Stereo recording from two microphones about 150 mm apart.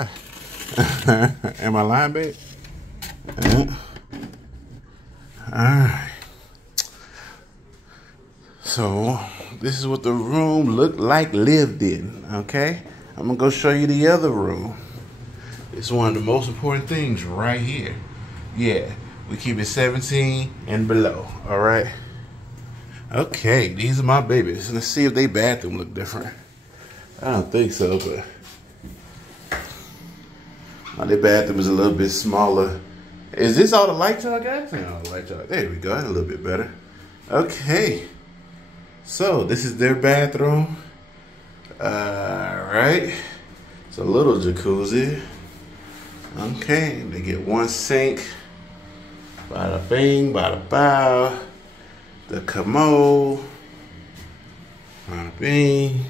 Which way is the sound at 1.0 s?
30° right (ahead or behind).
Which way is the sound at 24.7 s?
5° right (ahead or behind).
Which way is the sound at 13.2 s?
25° right (ahead or behind).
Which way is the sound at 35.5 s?
20° right (ahead or behind).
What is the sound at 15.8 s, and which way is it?
Speech, centre (ahead or behind).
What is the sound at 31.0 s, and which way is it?
A man's voice, 30° right (ahead or behind).